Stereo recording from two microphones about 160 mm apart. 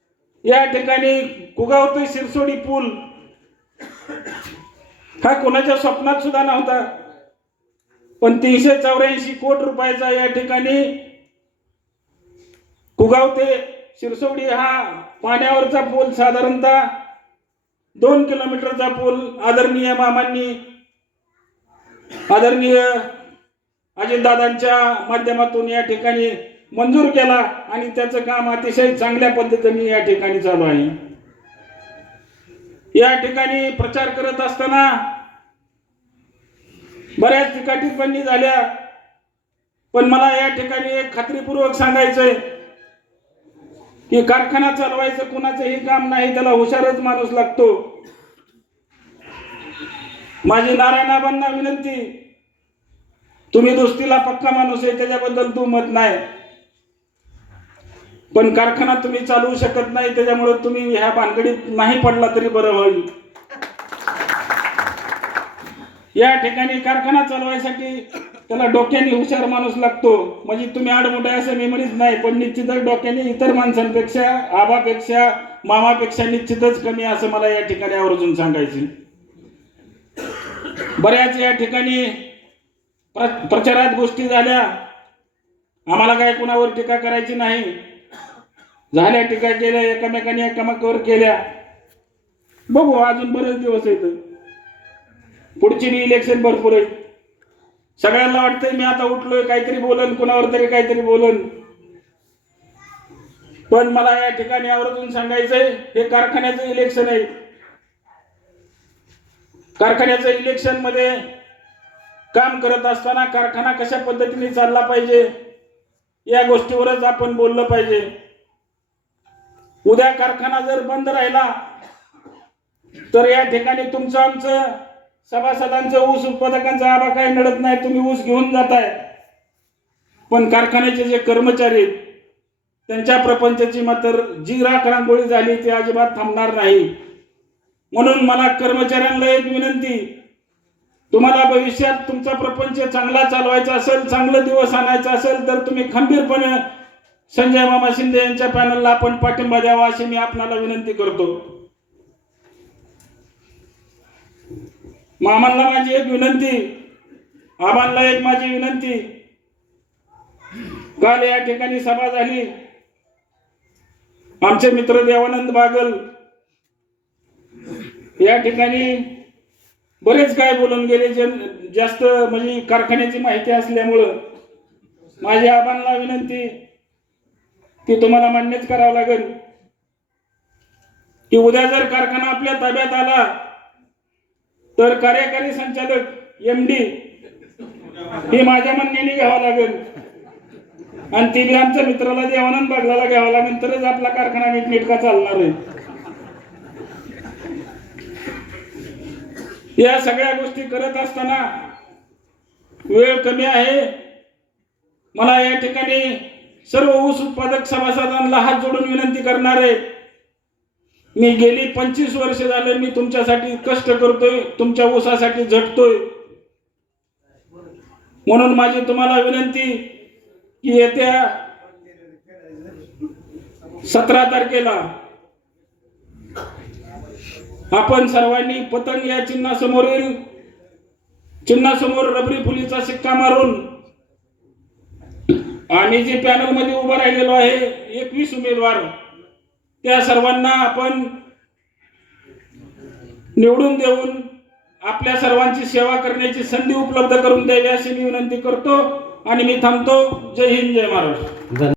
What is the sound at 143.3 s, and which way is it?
Speech, 25° left (ahead or behind).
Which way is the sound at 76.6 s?
40° left (ahead or behind).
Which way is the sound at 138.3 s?
20° left (ahead or behind).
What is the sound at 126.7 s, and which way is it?
Speech, 25° left (ahead or behind).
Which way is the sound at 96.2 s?
25° left (ahead or behind).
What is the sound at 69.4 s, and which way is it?
A man's voice, 45° left (ahead or behind).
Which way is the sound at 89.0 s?
45° left (ahead or behind).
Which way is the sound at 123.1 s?
25° left (ahead or behind).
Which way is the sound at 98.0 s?
20° left (ahead or behind).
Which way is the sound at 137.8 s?
45° left (ahead or behind).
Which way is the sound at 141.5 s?
25° left (ahead or behind).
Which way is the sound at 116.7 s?
25° left (ahead or behind).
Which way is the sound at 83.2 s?
45° left (ahead or behind).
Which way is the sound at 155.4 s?
25° left (ahead or behind).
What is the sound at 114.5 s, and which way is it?
Speech, 25° left (ahead or behind).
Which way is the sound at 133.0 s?
25° left (ahead or behind).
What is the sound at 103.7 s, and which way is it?
A man's voice, 25° left (ahead or behind).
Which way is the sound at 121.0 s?
30° left (ahead or behind).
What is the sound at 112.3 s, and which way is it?
A man's voice, 25° left (ahead or behind).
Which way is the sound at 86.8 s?
45° left (ahead or behind).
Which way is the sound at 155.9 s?
45° left (ahead or behind).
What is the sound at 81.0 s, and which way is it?
A man's voice, 45° left (ahead or behind).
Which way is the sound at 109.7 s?
25° left (ahead or behind).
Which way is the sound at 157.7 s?
25° left (ahead or behind).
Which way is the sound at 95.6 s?
45° left (ahead or behind).